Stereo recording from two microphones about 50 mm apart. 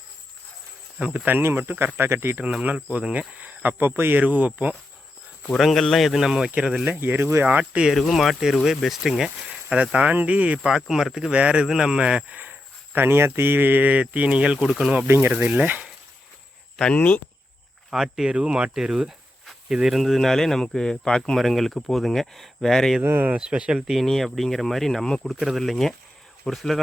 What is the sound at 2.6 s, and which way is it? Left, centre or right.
Speech, right.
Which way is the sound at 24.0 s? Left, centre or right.
Centre.